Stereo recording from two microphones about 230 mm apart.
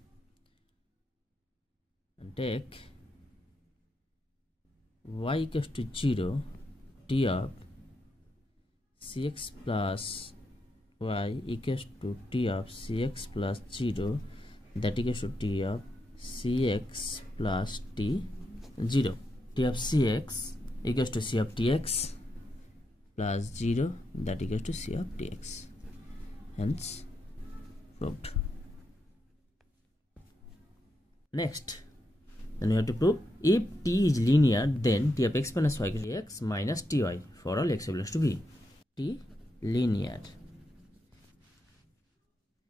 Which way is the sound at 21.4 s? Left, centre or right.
Left.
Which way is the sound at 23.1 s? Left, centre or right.
Left.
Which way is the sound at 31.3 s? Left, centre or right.
Centre.